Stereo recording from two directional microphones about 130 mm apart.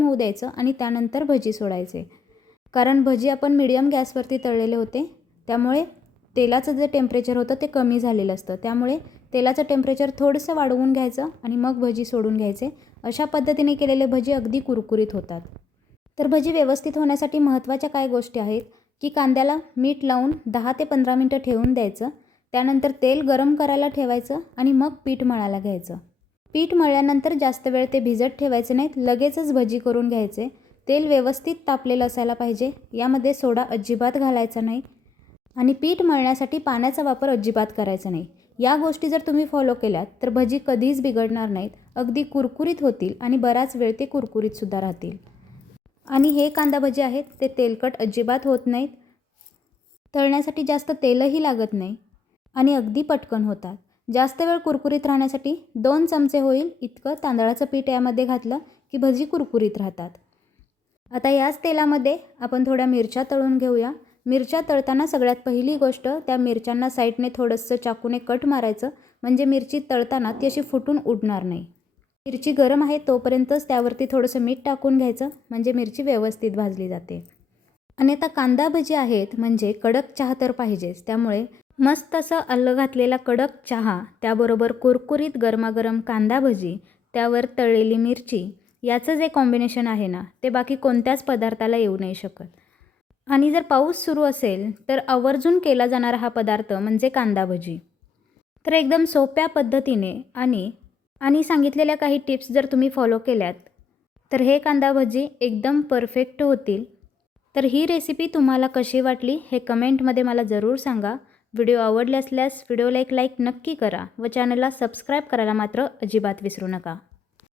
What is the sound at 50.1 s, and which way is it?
Speech, 25° left (ahead or behind).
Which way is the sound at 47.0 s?
25° left (ahead or behind).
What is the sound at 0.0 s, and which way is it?
A woman's voice, 25° left (ahead or behind).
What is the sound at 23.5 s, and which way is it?
Speech, 25° left (ahead or behind).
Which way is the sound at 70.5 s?
20° left (ahead or behind).